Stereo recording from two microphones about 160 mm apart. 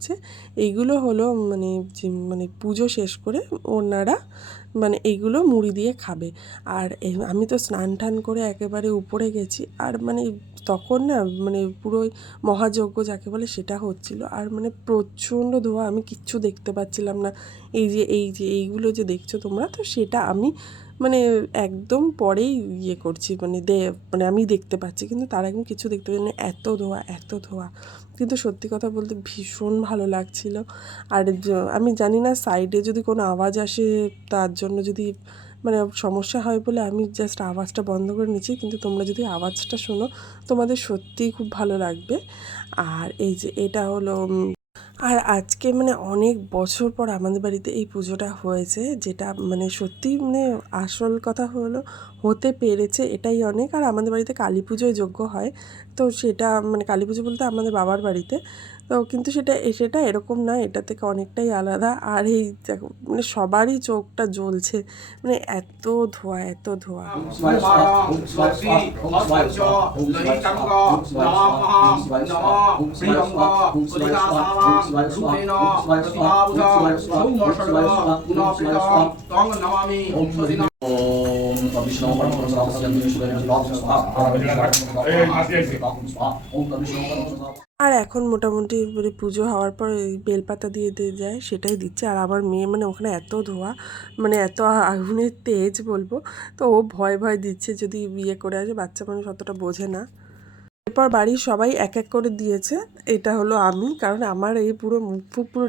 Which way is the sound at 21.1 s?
35° right (ahead or behind).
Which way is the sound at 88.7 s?
35° right (ahead or behind).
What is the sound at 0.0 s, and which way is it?
Speech, 35° right (ahead or behind).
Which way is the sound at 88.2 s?
25° right (ahead or behind).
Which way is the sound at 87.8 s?
35° right (ahead or behind).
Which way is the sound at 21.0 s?
25° right (ahead or behind).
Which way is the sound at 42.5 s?
35° right (ahead or behind).